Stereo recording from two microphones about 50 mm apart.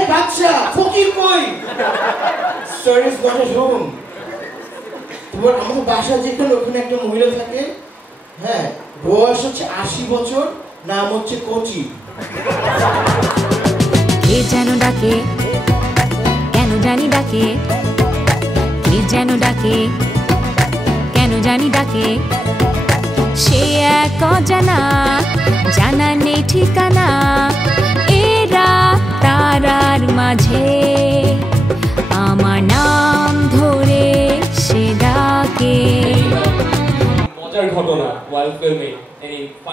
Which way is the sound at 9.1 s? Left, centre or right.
Right.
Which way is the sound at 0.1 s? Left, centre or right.
Right.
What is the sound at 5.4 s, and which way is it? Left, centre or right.
Speech, right.